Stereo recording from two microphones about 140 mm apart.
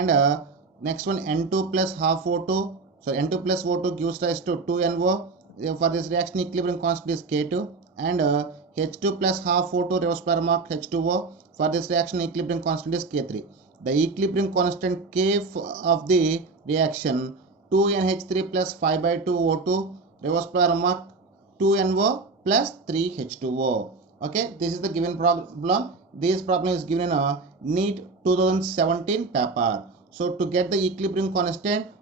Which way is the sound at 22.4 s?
50° right (ahead or behind).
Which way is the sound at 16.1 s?
55° right (ahead or behind).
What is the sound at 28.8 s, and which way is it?
Speech, 60° right (ahead or behind).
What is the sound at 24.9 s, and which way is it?
Speech, 55° right (ahead or behind).